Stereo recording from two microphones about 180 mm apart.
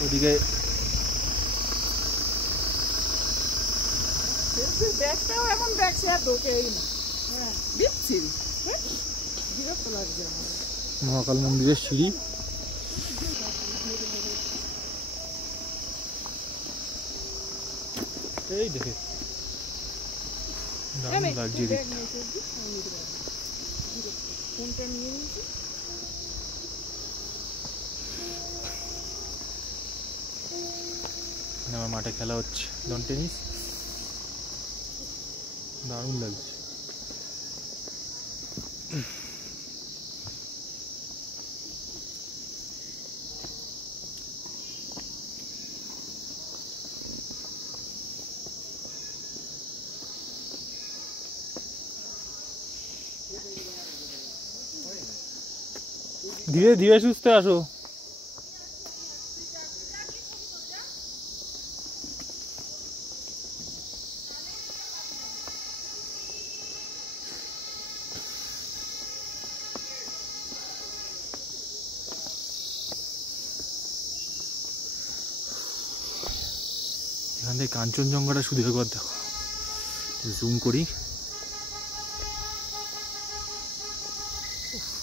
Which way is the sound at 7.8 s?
80° left.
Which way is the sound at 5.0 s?
Centre (ahead or behind).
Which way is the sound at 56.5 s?
10° right (ahead or behind).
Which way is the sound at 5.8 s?
20° left (ahead or behind).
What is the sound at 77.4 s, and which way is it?
Cricket, 10° right (ahead or behind).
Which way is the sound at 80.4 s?
5° right (ahead or behind).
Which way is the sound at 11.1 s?
20° right (ahead or behind).